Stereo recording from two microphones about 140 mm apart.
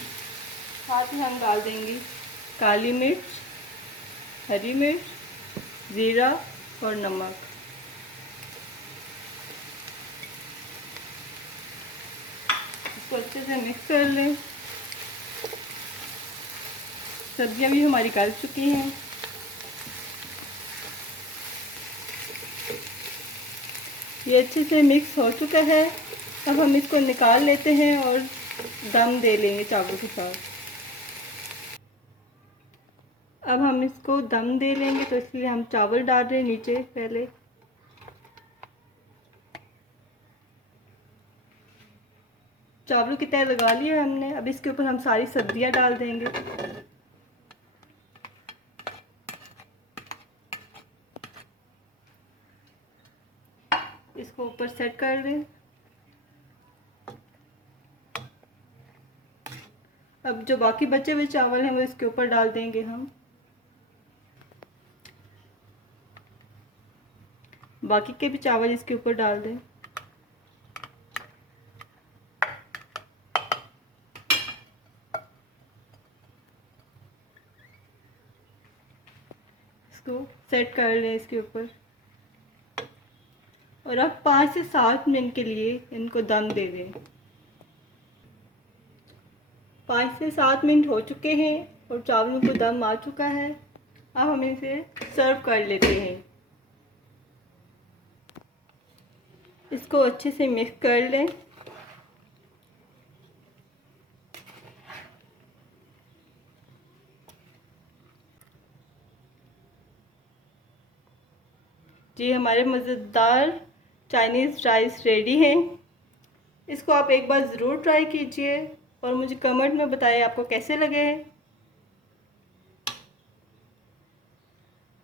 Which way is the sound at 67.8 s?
60° left (ahead or behind).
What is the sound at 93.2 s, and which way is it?
A woman's voice, 65° left (ahead or behind).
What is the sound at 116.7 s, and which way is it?
A woman's voice, 65° left (ahead or behind).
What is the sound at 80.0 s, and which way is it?
Speech, 60° left (ahead or behind).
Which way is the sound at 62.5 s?
60° left (ahead or behind).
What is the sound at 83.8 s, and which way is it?
A woman's voice, 50° left (ahead or behind).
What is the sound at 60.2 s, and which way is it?
A woman's voice, 70° left (ahead or behind).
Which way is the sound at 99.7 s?
45° left (ahead or behind).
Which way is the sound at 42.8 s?
65° left (ahead or behind).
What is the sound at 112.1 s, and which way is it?
A woman's voice, 55° left (ahead or behind).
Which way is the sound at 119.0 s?
50° left (ahead or behind).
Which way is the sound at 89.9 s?
55° left (ahead or behind).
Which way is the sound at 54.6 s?
70° left (ahead or behind).